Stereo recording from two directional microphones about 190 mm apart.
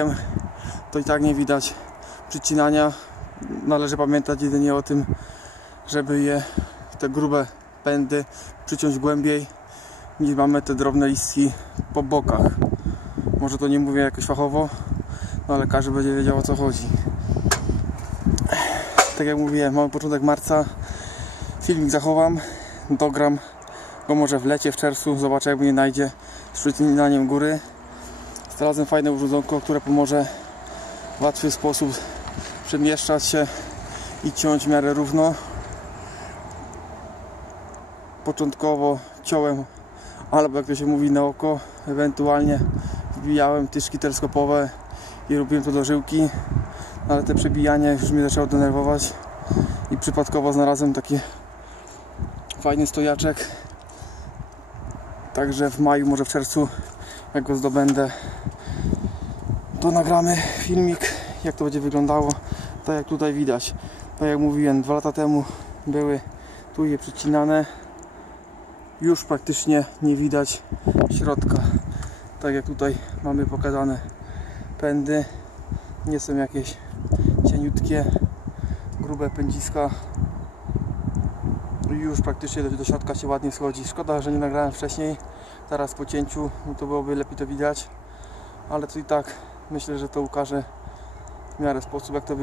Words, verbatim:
To i tak nie widać przycinania. Należy pamiętać jedynie o tym, żeby je, te grube pędy przyciąć głębiej niż mamy te drobne listki po bokach. Może to nie mówię jakoś fachowo, no ale każdy będzie wiedział, o co chodzi. Tak jak mówiłem, mamy początek marca. Filmik zachowam, dogram go może w lecie, w czerwcu. Zobaczę, jak mnie najdzie z przycinaniem góry. Znalazłem fajne urządzonko, które pomoże w łatwy sposób przemieszczać się i ciąć w miarę równo. Początkowo ciąłem, albo jak to się mówi, na oko. Ewentualnie wbijałem tyszki teleskopowe i robiłem to do żyłki, ale te przebijanie już mnie zaczęło denerwować i przypadkowo znalazłem taki fajny stojaczek. Także w maju, może w czerwcu, jak go zdobędę, to nagramy filmik, jak to będzie wyglądało. Tak jak tutaj widać, tak jak mówiłem, dwa lata temu były tu je przycinane, już praktycznie nie widać środka. Tak jak tutaj mamy pokazane pędy, nie są jakieś cieniutkie, grube pędziska. Już praktycznie do, do środka się ładnie schodzi. Szkoda, że nie nagrałem wcześniej. Teraz po cięciu, no to byłoby lepiej to widać, ale to i tak myślę, że to ukaże w miarę sposób, jak to wygląda.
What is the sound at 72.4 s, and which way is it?
Speech, 15° left (ahead or behind).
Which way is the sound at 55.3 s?
15° left (ahead or behind).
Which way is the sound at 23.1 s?
10° left (ahead or behind).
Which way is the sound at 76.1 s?
15° left (ahead or behind).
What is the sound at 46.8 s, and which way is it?
Speech, 15° left (ahead or behind).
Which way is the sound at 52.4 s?
30° left (ahead or behind).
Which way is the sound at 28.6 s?
20° left (ahead or behind).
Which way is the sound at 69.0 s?
15° left (ahead or behind).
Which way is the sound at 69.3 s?
15° left (ahead or behind).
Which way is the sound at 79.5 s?
Centre (ahead or behind).